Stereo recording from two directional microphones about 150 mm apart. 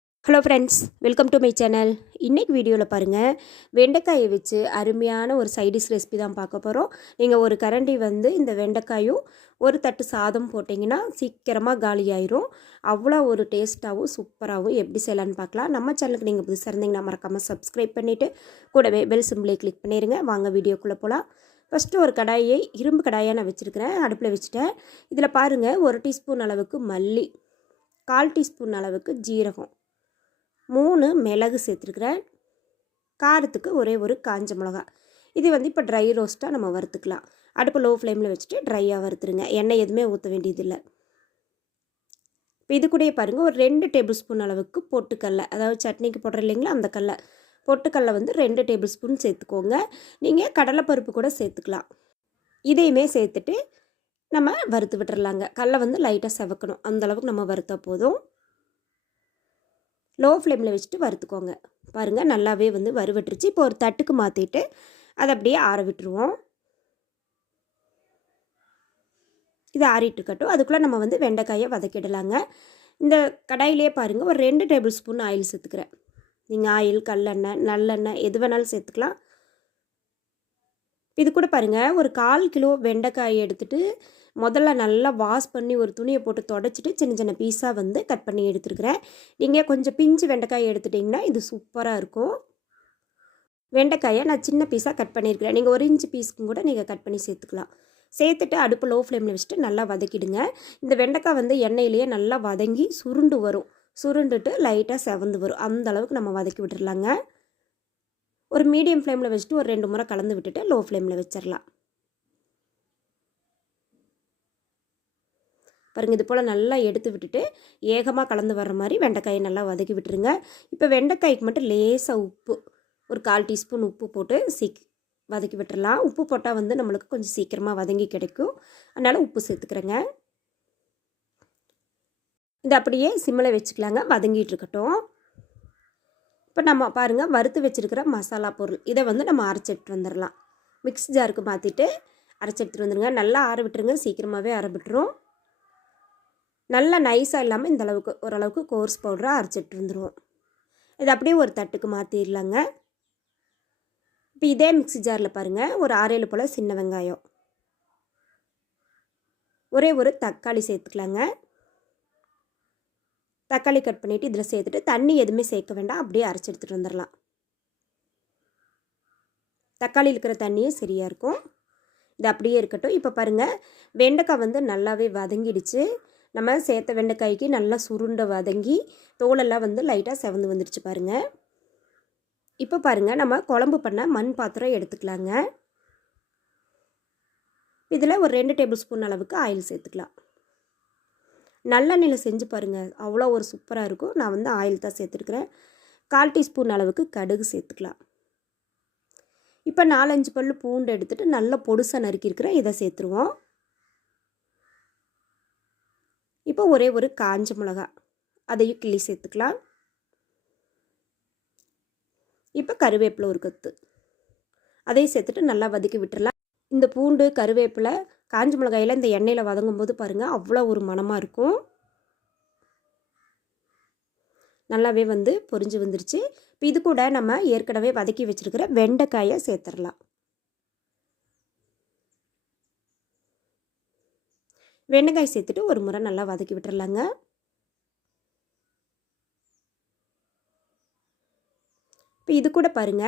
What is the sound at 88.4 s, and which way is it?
Speech, 30° left (ahead or behind).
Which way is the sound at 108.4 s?
25° left (ahead or behind).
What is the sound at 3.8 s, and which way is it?
A woman's voice, 30° left (ahead or behind).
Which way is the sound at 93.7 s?
30° left (ahead or behind).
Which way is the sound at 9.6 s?
40° left (ahead or behind).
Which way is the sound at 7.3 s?
35° left (ahead or behind).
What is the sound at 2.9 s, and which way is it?
Speech, 50° left (ahead or behind).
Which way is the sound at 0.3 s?
35° left (ahead or behind).